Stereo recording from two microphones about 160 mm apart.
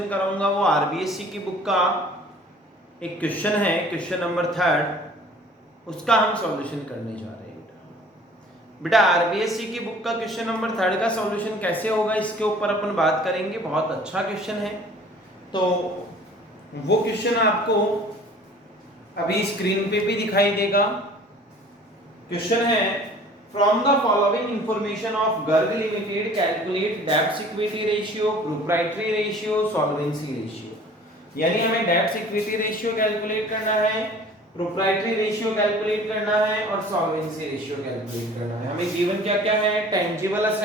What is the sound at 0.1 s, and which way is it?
Speech, 5° left (ahead or behind).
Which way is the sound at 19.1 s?
85° left.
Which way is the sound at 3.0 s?
10° left (ahead or behind).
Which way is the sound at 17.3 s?
90° left.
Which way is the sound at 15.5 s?
30° left (ahead or behind).